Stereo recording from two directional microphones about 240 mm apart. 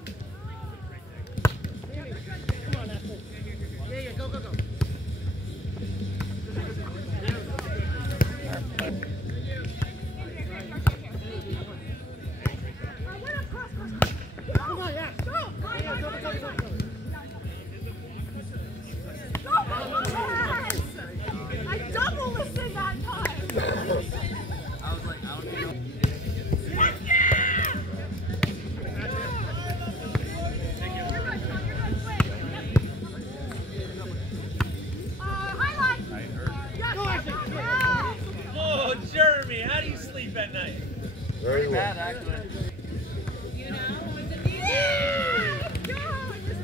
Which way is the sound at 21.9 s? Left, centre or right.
Centre.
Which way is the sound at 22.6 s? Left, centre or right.
Centre.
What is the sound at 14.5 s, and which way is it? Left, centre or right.
Run, centre.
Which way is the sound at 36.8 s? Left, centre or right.
Centre.